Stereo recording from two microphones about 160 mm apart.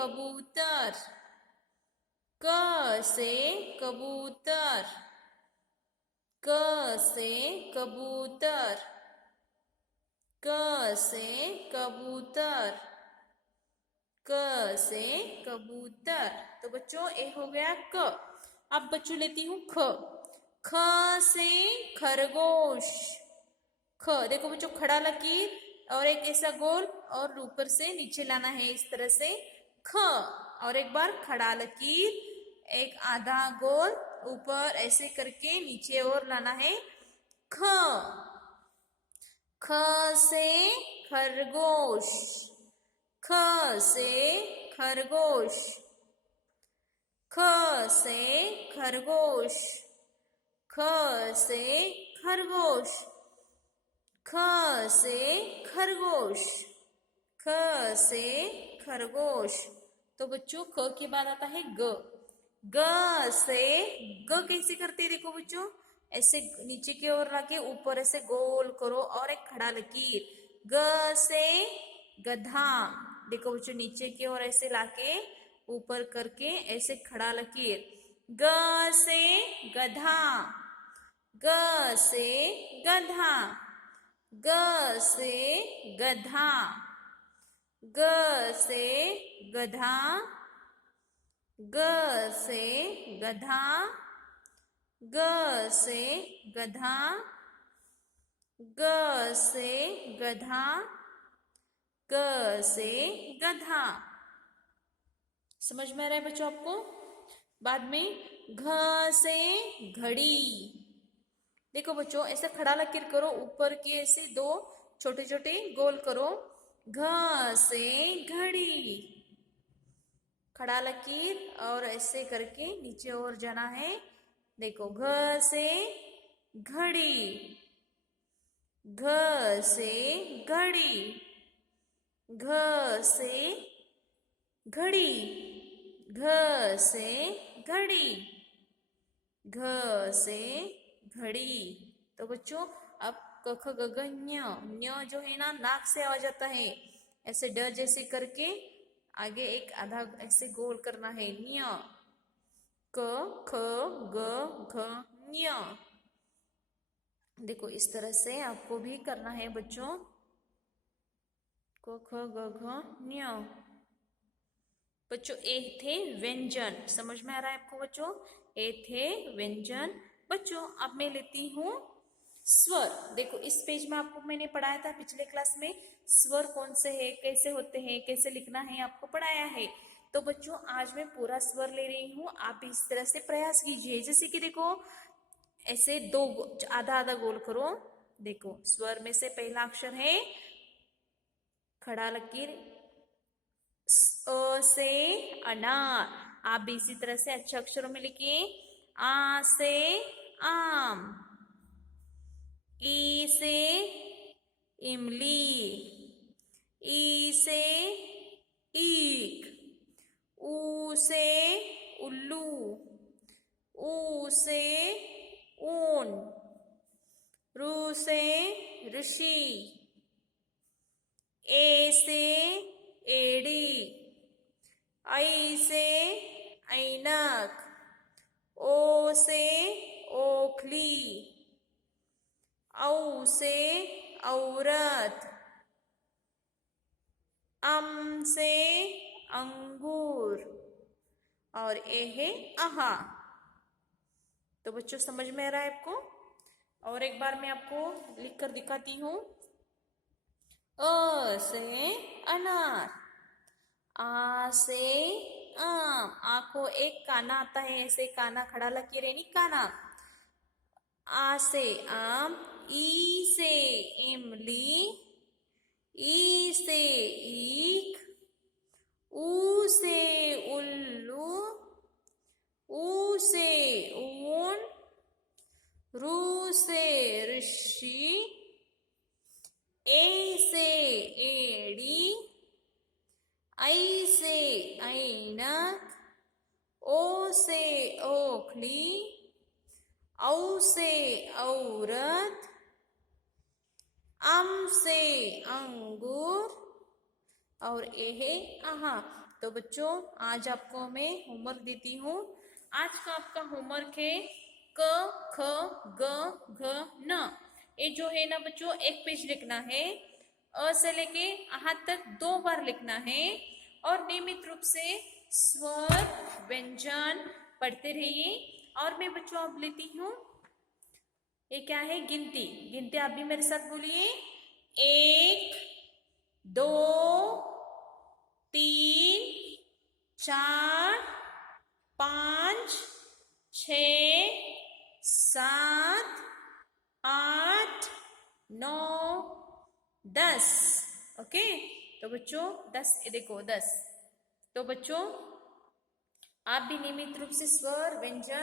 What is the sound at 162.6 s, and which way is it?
A woman's voice, 15° right (ahead or behind).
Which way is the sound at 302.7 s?
10° right (ahead or behind).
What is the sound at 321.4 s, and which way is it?
A woman's voice, 10° right (ahead or behind).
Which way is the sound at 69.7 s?
15° right (ahead or behind).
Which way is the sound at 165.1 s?
Centre (ahead or behind).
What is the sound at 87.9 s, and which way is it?
A woman's voice, 15° right (ahead or behind).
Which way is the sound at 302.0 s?
15° right (ahead or behind).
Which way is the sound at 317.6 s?
10° right (ahead or behind).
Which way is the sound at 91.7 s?
15° right (ahead or behind).